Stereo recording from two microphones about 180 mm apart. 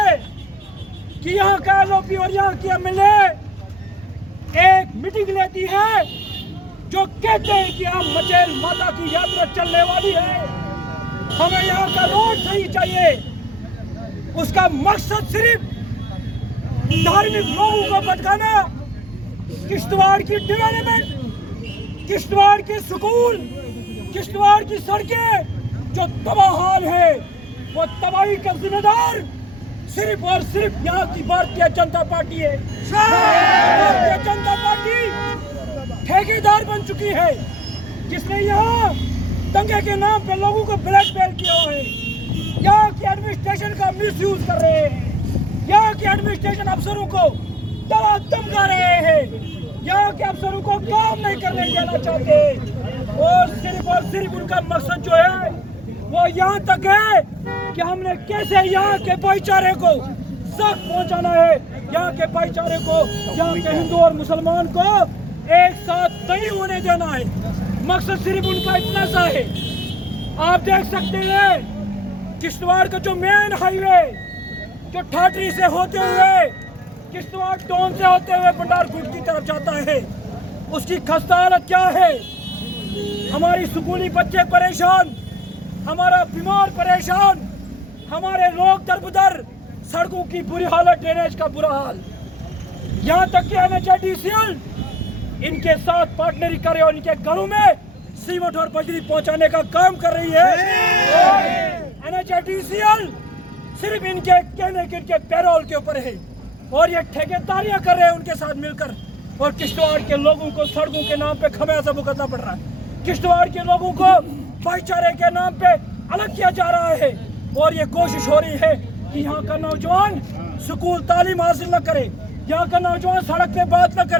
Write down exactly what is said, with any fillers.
कि यहाँ का एल ओ पी और यहाँ की एम एल ए एक मीटिंग लेती है जो कहते हैं कि हम मचेल माता की यात्रा चलने वाली है, हमें यहाँ का रोड सही चाहिए। उसका मकसद सिर्फ धार्मिक लोगों को भटकाना, किश्तवाड़ की डेवलपमेंट, किश्तवाड़ के स्कूल, किश्तवाड़ की सड़कें जो तबाह हाल है, वो तबाही का जिम्मेदार सिर्फ और सिर्फ यहाँ की भारतीय जनता पार्टी है। भारतीय जनता पार्टी ठेकेदार बन चुकी है, जिसने यहाँ दंगे के नाम पर लोगों को ब्लैकमेल किया हुआ है। यहाँ के एडमिनिस्ट्रेशन का मिसयूज कर रहे हैं, यहाँ के एडमिनिस्ट्रेशन अफसरों को डरा धमका रहे हैं, यहाँ के अफसरों को काम नहीं करने देना चाहते। और सिर्फ और सिर्फ उनका मकसद जो है वो यहाँ तक है कि हमने कैसे यहाँ के भाईचारे को सख्त पहुँचाना है, यहाँ के भाईचारे को, यहाँ के हिंदू और मुसलमान को एक साथ नहीं होने देना है। मकसद सिर्फ उनका इतना सा है। आप देख सकते हैं किश्तवाड़ का जो मेन हाईवे जो ठाठरी से होते हुए किश्तवाड़ टाउन से होते हुए पठानकोट की तरफ जाता है, उसकी खस्ता हालत क्या है। हमारी स्कूली बच्चे परेशान, हमारा बीमार परेशान, हमारे लोग दरबदर, सड़कों की बुरी हालत, ड्रेनेज का बुरा हाल। यहाँ तक कि N H A D C L इनके साथ पार्टनरी करे और इनके घरों में सीमेंट और बजरी पहुंचाने का काम कर रही है। N H A D C L सिर्फ इनके कहने के इनके पैरोल के ऊपर है और ये ठेकेदारियां कर रहे हैं उनके साथ मिलकर, और किश्तवाड़ के लोगों को सड़कों के नाम पे खमियाजा भुगतना पड़ रहा है। किश्तवाड़ के लोगों को भाईचारे के नाम पे अलग किया जा रहा है और ये कोशिश हो रही है कि यहाँ का नौजवान स्कूल तालीम हासिल न करे, यहाँ का नौजवान सड़क पे बात न करे।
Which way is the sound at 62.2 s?
15° right (ahead or behind).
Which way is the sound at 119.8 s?
10° left (ahead or behind).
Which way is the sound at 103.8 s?
10° left (ahead or behind).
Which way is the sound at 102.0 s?
10° left (ahead or behind).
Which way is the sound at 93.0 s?
5° left (ahead or behind).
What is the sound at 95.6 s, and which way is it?
Speech, 5° left (ahead or behind).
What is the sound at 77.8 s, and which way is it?
Speech, 10° left (ahead or behind).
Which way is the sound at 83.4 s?
10° left (ahead or behind).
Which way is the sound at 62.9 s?
30° right (ahead or behind).